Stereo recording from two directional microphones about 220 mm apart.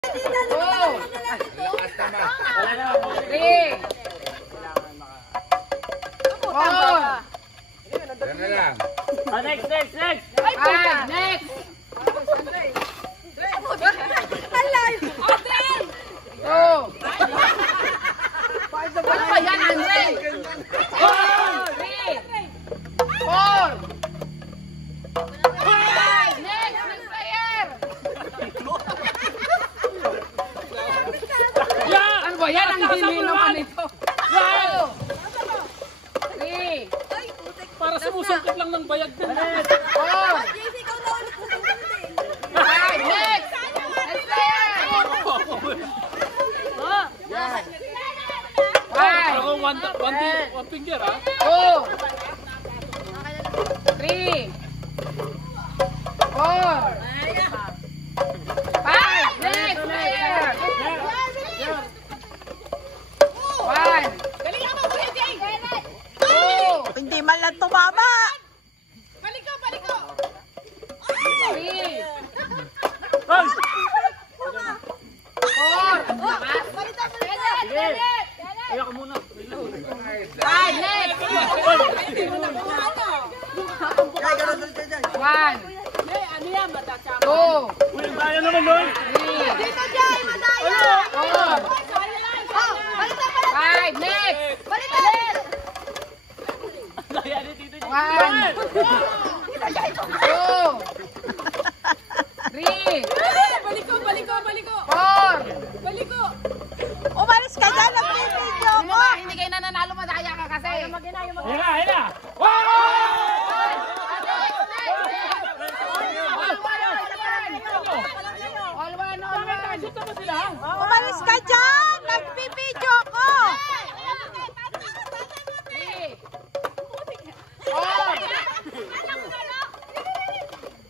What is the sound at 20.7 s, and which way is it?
Speech, 30° right (ahead or behind).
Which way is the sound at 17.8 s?
45° right (ahead or behind).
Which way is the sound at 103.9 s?
25° right (ahead or behind).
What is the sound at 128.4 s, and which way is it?
Chatter, 45° right (ahead or behind).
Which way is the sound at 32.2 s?
Centre (ahead or behind).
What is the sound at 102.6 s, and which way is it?
Chatter, 5° right (ahead or behind).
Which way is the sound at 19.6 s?
Centre (ahead or behind).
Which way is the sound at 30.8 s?
45° right (ahead or behind).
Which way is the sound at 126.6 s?
Centre (ahead or behind).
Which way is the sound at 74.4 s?
Centre (ahead or behind).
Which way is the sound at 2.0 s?
45° right (ahead or behind).